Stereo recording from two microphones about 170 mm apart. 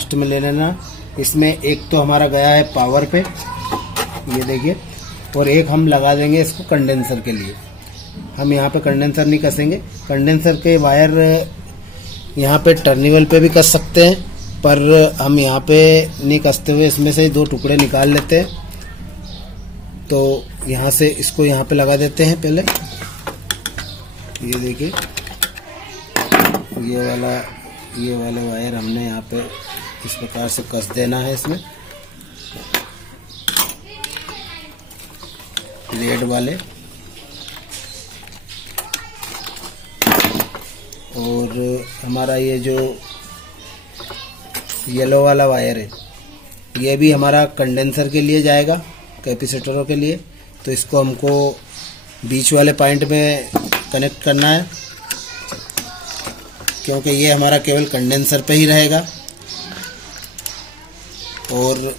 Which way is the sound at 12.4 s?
40° left (ahead or behind).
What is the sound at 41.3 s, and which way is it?
Speech, 60° left (ahead or behind).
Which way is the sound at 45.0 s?
65° left (ahead or behind).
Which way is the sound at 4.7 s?
60° left (ahead or behind).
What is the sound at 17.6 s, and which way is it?
Speech, 55° left (ahead or behind).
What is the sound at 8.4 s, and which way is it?
Speech, 55° left (ahead or behind).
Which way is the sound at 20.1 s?
60° left (ahead or behind).